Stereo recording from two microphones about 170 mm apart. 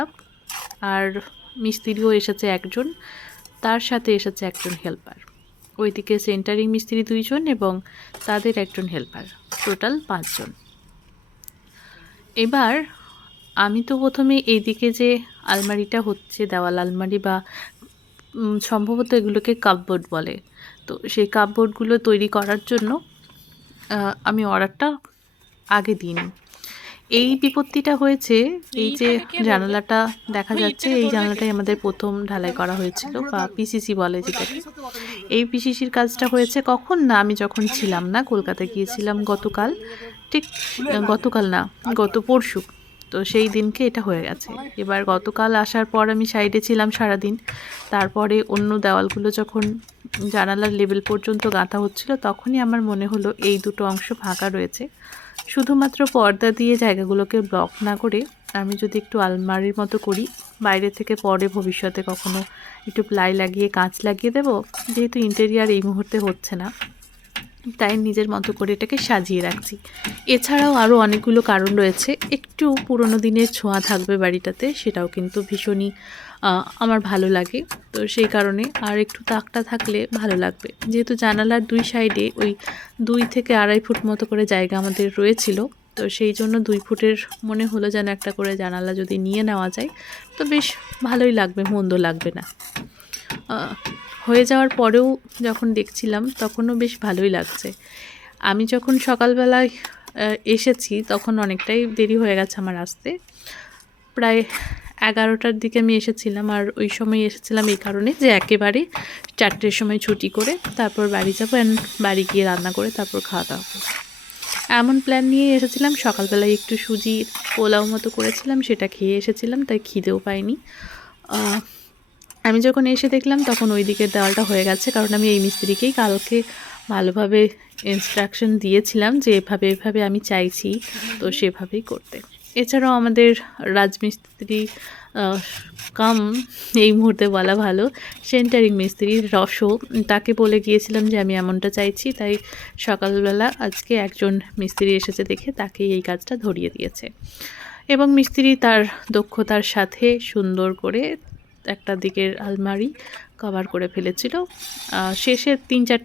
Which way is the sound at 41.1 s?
5° left (ahead or behind).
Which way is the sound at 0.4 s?
25° left (ahead or behind).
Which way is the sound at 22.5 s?
5° left (ahead or behind).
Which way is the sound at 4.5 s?
25° left (ahead or behind).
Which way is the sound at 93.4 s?
5° left (ahead or behind).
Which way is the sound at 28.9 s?
5° left (ahead or behind).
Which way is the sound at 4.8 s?
10° left (ahead or behind).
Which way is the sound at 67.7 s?
5° left (ahead or behind).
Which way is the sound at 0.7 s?
10° left (ahead or behind).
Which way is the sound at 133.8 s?
5° left (ahead or behind).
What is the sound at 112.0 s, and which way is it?
Speech, 5° left (ahead or behind).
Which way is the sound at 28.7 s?
20° left (ahead or behind).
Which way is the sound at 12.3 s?
10° left (ahead or behind).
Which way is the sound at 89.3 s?
Centre (ahead or behind).